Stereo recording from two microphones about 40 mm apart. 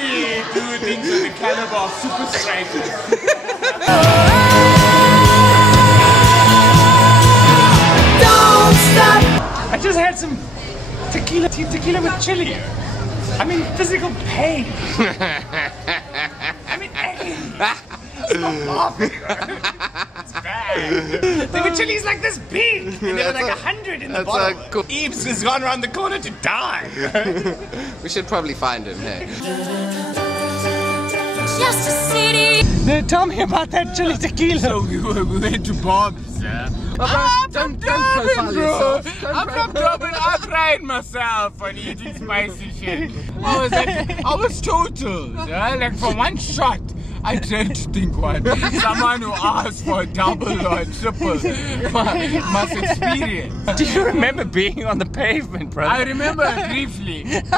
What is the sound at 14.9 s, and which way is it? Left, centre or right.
Duck, centre.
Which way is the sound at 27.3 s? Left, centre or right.
Centre.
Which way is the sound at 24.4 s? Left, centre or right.
Centre.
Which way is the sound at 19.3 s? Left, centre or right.
Centre.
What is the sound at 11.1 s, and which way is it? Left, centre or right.
Speech, left.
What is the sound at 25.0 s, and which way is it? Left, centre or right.
A man's voice, centre.